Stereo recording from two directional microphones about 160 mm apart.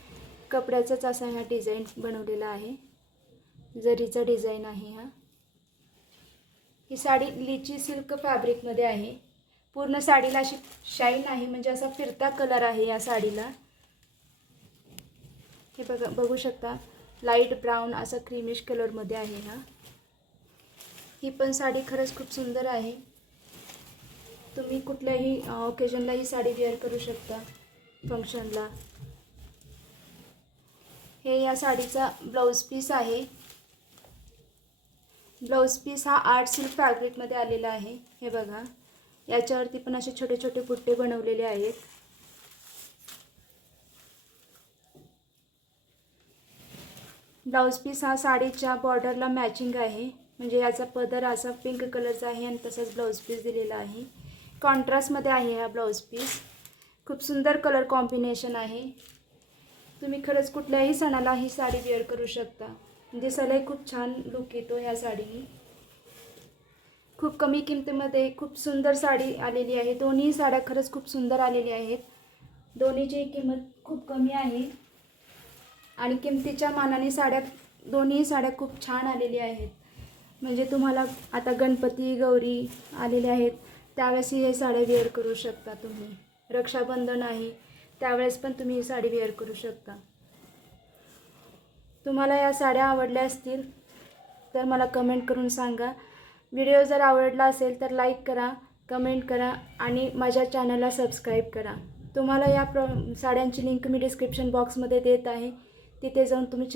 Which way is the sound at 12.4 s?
25° right (ahead or behind).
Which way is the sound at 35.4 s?
30° right (ahead or behind).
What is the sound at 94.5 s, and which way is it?
A woman's voice, 20° right (ahead or behind).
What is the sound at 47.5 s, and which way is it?
A woman's voice, 15° right (ahead or behind).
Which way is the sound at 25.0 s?
25° right (ahead or behind).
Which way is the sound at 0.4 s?
15° right (ahead or behind).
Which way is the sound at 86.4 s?
20° right (ahead or behind).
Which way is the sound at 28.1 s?
25° right (ahead or behind).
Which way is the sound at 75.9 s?
30° right (ahead or behind).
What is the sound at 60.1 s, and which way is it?
A woman's voice, 25° right (ahead or behind).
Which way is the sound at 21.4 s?
20° right (ahead or behind).